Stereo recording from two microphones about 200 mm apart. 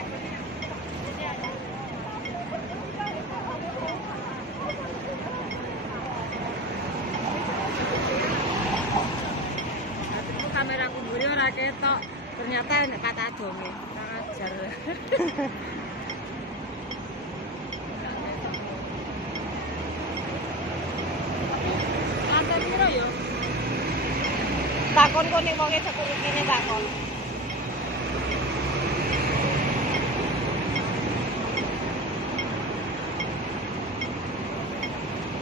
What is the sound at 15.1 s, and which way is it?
Speech, 55° left (ahead or behind).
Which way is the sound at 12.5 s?
55° left (ahead or behind).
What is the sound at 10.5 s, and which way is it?
Vehicle, 65° left (ahead or behind).